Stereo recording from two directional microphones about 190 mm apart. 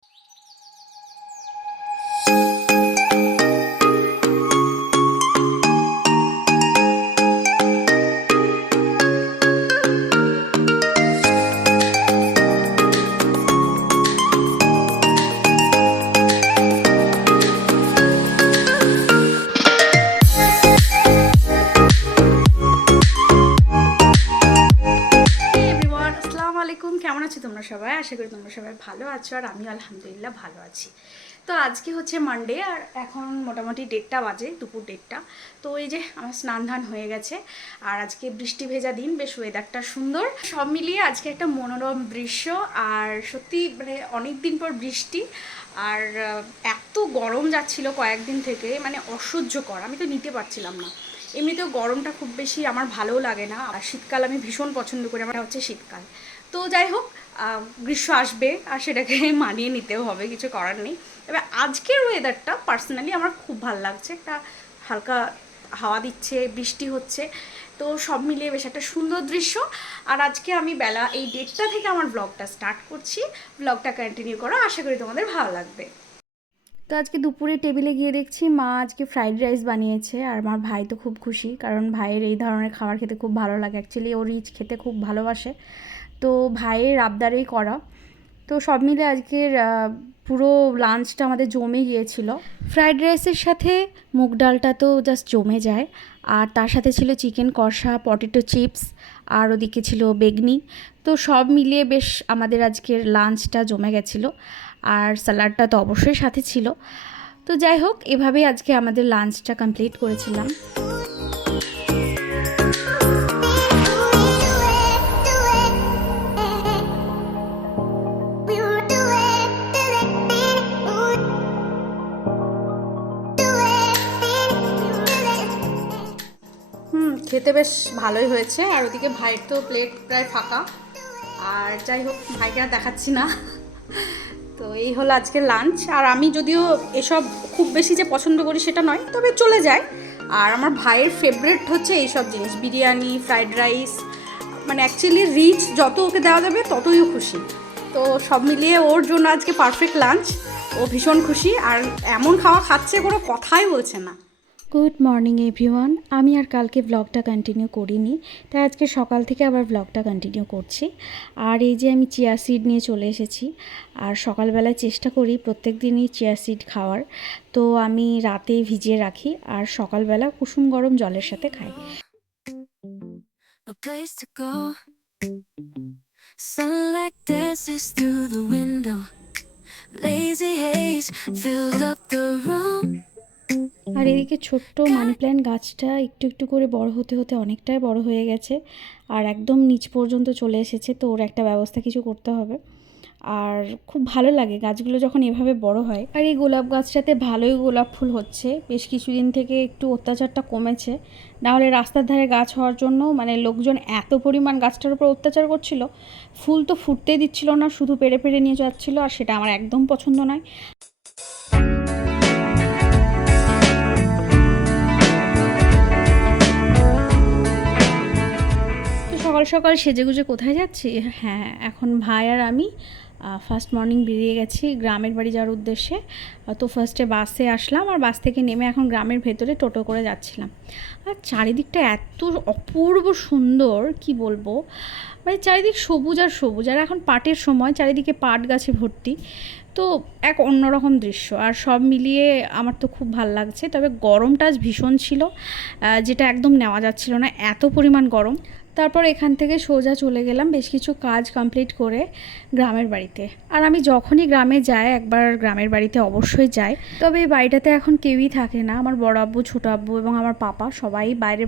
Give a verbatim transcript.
কেমন আছো তোমরা সবাই? আশা করি তোমরা সবাই ভালো আছো আর আমি আলহামদুলিল্লাহ ভালো আছি। তো আজকে হচ্ছে মানডে আর এখন মোটামুটি দেড়টা বাজে, দুপুর দেড়টা। তো এই যে আমার স্নান ধান হয়ে গেছে আর আজকে বৃষ্টি ভেজা দিন, বেশ ওয়েদারটা সুন্দর, সব মিলিয়ে আজকে একটা মনোরম দৃশ্য। আর সত্যি মানে অনেক দিন পর বৃষ্টি, আর এত গরম যাচ্ছিল কয়েকদিন থেকে, মানে অসহ্যকর, আমি তো নিতে পারছিলাম না। এমনিতেও গরমটা খুব বেশি আমার ভালোও লাগে না, আর শীতকাল আমি ভীষণ পছন্দ করি, আমার হচ্ছে শীতকাল। তো যাই হোক, গ্রীষ্ম আসবে আর সেটাকে মানিয়ে নিতেও হবে, কিছু করার নেই। তবে আজকের ওয়েদারটা পার্সোনালি আমার খুব ভালো লাগছে, একটা হালকা হাওয়া দিচ্ছে, বৃষ্টি হচ্ছে, তো সব মিলিয়ে বেশ একটা সুন্দর দৃশ্য। আর আজকে আমি বেলা এই দেড়টা থেকে আমার ব্লগটা স্টার্ট করছি, ব্লগটা কন্টিনিউ করো, আশা করি তোমাদের ভালো লাগবে। তো আজকে দুপুরে টেবিলে গিয়ে দেখছি মা আজকে ফ্রাইড রাইস বানিয়েছে, আর আমার ভাই তো খুব খুশি, কারণ ভাইয়ের এই ধরনের খাবার খেতে খুব ভালো লাগে, অ্যাকচুয়ালি ও রিচ খেতে খুব ভালোবাসে, তো ভাইয়ের আবদারেই করা। তো সব মিলে আজকের পুরো লাঞ্চটা আমাদের জমে গিয়েছিল। ফ্রাইড রাইসের সাথে মুগ ডালটা তো জাস্ট জমে যায়, আর তার সাথে ছিল চিকেন কষা, পটেটো চিপস, আর ওদিকে ছিল বেগনি। তো সব মিলিয়ে বেশ আমাদের আজকের লাঞ্চটা জমে গেছিলো, আর স্যালাডটা তো অবশ্যই সাথে ছিল। তো যাই হোক, এভাবেই আজকে আমাদের লাঞ্চটা কমপ্লিট করেছিলাম। খেতে বেশ ভালোই হয়েছে, আর ওদিকে ভাইয়ের তো প্লেট প্রায় ফাঁকা, আর যাই হোক ভাইকে আর দেখাচ্ছি না। তো এই হলো আজকে লাঞ্চ। আর আমি যদিও এসব খুব বেশি যে পছন্দ করি সেটা নয়, তবে চলে যায়। আর আমার ভাইয়ের ফেভারিট হচ্ছে এইসব জিনিস, বিরিয়ানি, ফ্রাইড রাইস, মানে অ্যাকচুয়ালি রিচ যত ওকে দেওয়া যাবে ততই খুশি। তো সব মিলিয়ে ওর জন্য আজকে পারফেক্ট লাঞ্চ, ও ভীষণ খুশি, আর এমন খাওয়া খাচ্ছে কোনো কথাই বলছে না। Good morning everyone. আমি আর কালকে ব্লগটা কন্টিনিউ করিনি, তাই আজকে সকাল থেকে আবার ব্লগটা কন্টিনিউ করছি। আর এই যে আমি চিয়া সিড নিয়ে চলে এসেছি, আর সকালবেলায় চেষ্টা করি প্রত্যেক দিনই চিয়া সিড খাওয়ার। তো আমি রাতে ভিজিয়ে রাখি আর সকালবেলা কুসুম গরম জলের সাথে খাই। Sunlight dances through the window, lazy haze filled up the room. আর এদিকে ছোট্ট মানি প্ল্যান্ট গাছটা একটু একটু করে বড় হতে হতে অনেকটাই বড় হয়ে গেছে, আর একদম নিচ পর্যন্ত চলে এসেছে। তো ওর একটা ব্যবস্থা কিছু করতে হবে, আর খুব ভালো লাগে গাছগুলো যখন এভাবে বড় হয়। আর এই গোলাপ গাছটাতে ভালোই গোলাপ ফুল হচ্ছে, বেশ কিছুদিন থেকে একটু অত্যাচারটা কমেছে, নাহলে রাস্তার ধারে গাছ হওয়ার জন্য মানে লোকজন এত পরিমাণ গাছটার উপর অত্যাচার করছিল, ফুল তো ফুটতেই দিচ্ছিল না, শুধু পেড়ে পেড়ে নিয়ে যাচ্ছিলো, আর সেটা আমার একদম পছন্দ নয়। সকাল সকাল সেজেগুজে কোথায় যাচ্ছি? হ্যাঁ, এখন ভাই আর আমি ফার্স্ট মর্নিং বেরিয়ে গেছি গ্রামের বাড়ি যাওয়ার উদ্দেশ্যে। তো ফার্স্টে বাসে আসলাম, আর বাস থেকে নেমে এখন গ্রামের ভেতরে টোটো করে যাচ্ছিলাম। আর চারিদিকটা এত অপূর্ব সুন্দর, কি বলবো, মানে চারিদিক সবুজ আর সবুজ, আর এখন পাটের সময়, চারিদিকে পাট গাছে ভর্তি, তো এক অন্যরকম দৃশ্য। আর সব মিলিয়ে আমার তো খুব ভালো লাগছে। তবে গরমটা আজ ভীষণ ছিল, যেটা একদম নেওয়া যাচ্ছিল না, এত পরিমাণ গরম। তারপর এখান থেকে সোজা চলে গেলাম বেশ কিছু কাজ কমপ্লিট করে গ্রামের বাড়িতে। আর আমি যখনই গ্রামে যাই একবার গ্রামের বাড়িতে অবশ্যই যাই, তবে এই বাড়িটাতে এখন কেউই থাকে না, আমার বড় আব্বু, ছোটো আব্বু এবং আমার পাপা সবাই বাইরে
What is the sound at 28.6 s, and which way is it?
Speech, centre (ahead or behind).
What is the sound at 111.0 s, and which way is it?
Music, centre (ahead or behind).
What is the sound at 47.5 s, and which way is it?
A woman's voice, centre (ahead or behind).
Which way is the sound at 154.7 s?
35° right (ahead or behind).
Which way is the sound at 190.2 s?
30° right (ahead or behind).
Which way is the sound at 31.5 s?
Centre (ahead or behind).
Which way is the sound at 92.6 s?
40° right (ahead or behind).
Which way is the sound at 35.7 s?
Centre (ahead or behind).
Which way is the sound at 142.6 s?
15° right (ahead or behind).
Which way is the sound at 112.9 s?
Centre (ahead or behind).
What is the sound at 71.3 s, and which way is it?
A woman's voice, centre (ahead or behind).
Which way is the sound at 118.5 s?
Centre (ahead or behind).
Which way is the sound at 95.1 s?
40° right (ahead or behind).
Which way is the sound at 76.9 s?
20° right (ahead or behind).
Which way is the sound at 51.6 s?
5° left (ahead or behind).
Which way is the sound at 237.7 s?
40° right (ahead or behind).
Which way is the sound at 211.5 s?
Centre (ahead or behind).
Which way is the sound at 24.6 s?
Centre (ahead or behind).